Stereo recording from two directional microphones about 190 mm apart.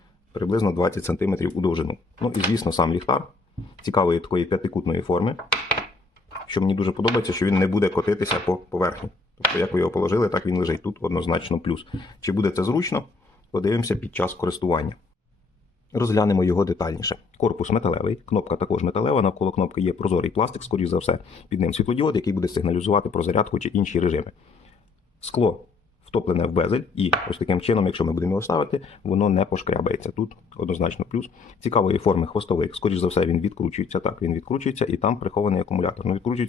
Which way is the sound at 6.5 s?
25° left (ahead or behind).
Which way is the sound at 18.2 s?
35° left (ahead or behind).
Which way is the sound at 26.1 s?
35° left (ahead or behind).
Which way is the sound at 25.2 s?
35° left (ahead or behind).